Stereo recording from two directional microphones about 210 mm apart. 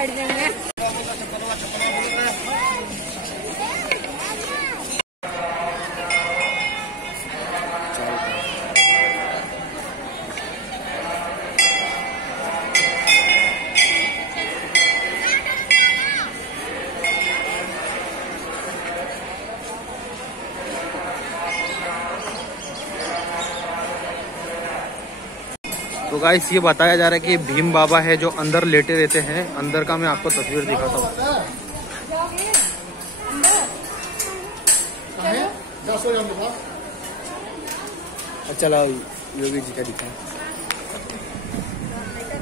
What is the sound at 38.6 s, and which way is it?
Speech, 40° left (ahead or behind).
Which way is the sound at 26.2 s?
15° left (ahead or behind).